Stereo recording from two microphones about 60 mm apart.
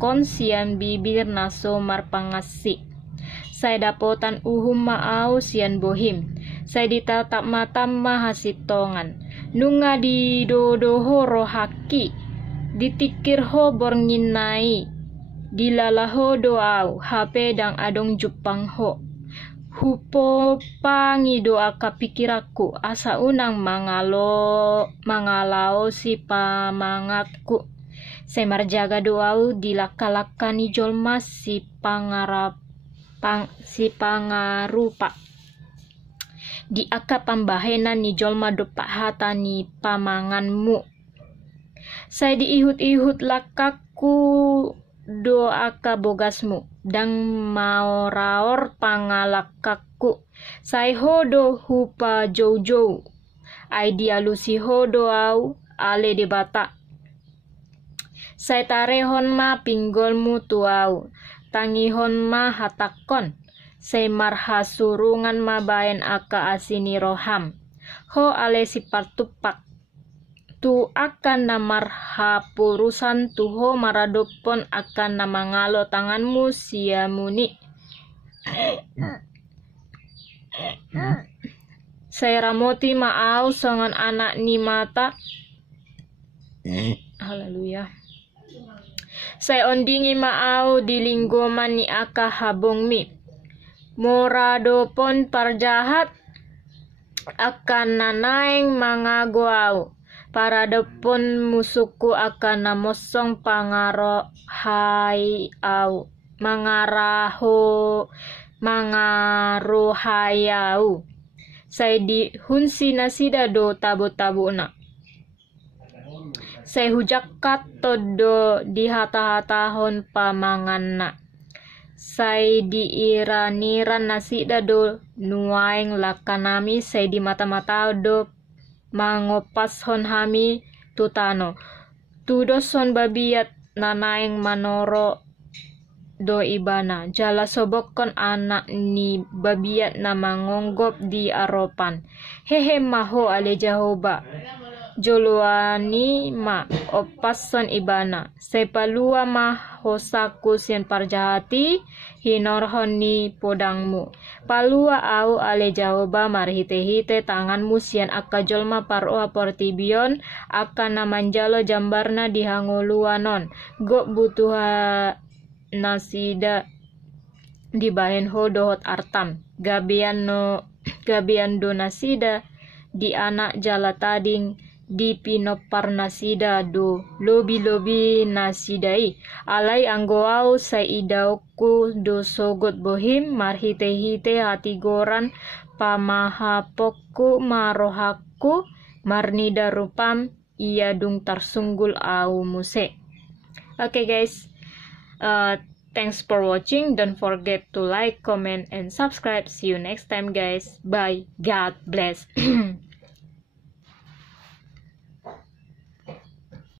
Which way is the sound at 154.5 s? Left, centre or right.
Left.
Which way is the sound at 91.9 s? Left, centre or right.
Left.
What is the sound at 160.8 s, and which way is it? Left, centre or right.
A woman's voice, left.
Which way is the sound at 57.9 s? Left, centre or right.
Left.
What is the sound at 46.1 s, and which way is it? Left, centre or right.
Speech, left.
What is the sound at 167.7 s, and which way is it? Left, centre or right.
A woman's voice, left.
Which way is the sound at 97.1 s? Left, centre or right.
Left.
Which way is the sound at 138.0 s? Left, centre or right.
Left.